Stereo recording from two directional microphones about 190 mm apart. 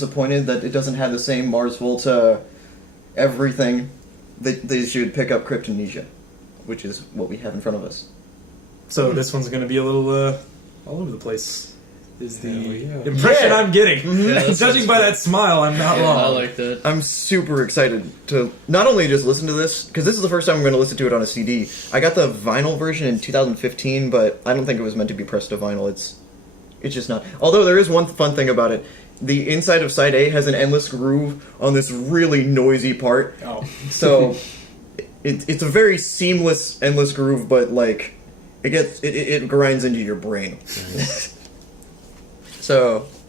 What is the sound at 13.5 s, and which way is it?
Speech, 15° right (ahead or behind).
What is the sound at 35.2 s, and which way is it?
Speech, 10° left (ahead or behind).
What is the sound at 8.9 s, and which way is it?
Speech, 15° right (ahead or behind).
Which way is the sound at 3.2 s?
10° left (ahead or behind).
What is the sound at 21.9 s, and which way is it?
Speech, 10° left (ahead or behind).